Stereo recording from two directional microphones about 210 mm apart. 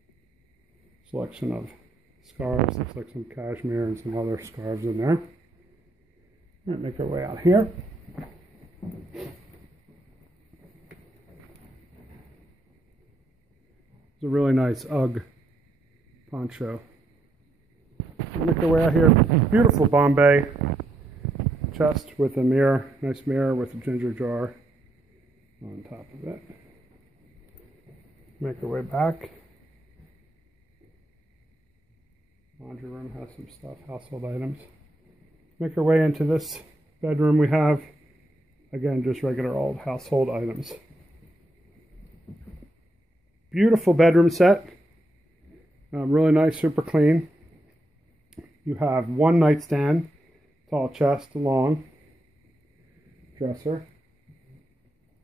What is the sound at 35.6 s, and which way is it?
Speech, centre (ahead or behind).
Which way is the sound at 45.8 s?
5° right (ahead or behind).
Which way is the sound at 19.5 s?
5° right (ahead or behind).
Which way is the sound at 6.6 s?
30° right (ahead or behind).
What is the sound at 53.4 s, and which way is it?
Speech, 20° right (ahead or behind).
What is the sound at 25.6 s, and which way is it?
Speech, 15° right (ahead or behind).